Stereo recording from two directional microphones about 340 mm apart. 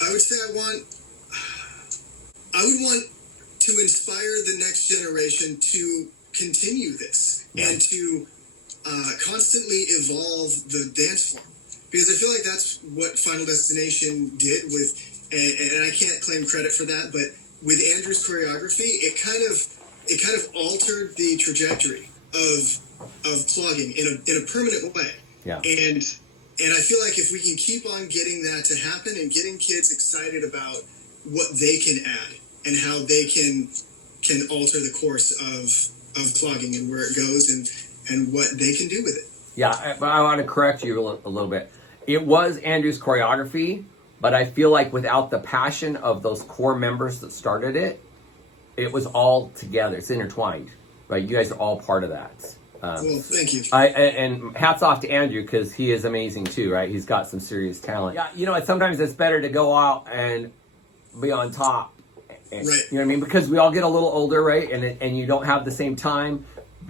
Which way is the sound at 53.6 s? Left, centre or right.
Centre.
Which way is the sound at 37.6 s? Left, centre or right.
Left.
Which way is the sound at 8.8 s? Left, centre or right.
Left.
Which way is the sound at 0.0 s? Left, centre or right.
Left.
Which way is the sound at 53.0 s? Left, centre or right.
Left.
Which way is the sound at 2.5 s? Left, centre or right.
Left.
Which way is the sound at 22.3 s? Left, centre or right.
Left.